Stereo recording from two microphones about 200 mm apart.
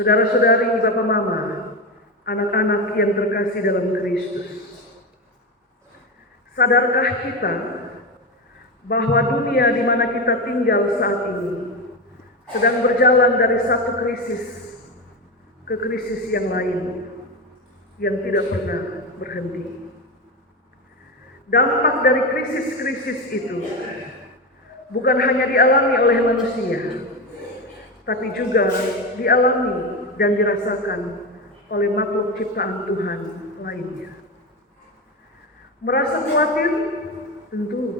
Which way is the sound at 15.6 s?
50° left (ahead or behind).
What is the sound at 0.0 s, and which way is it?
A man's voice, 50° left (ahead or behind).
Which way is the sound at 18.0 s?
50° left (ahead or behind).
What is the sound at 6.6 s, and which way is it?
A man's voice, 50° left (ahead or behind).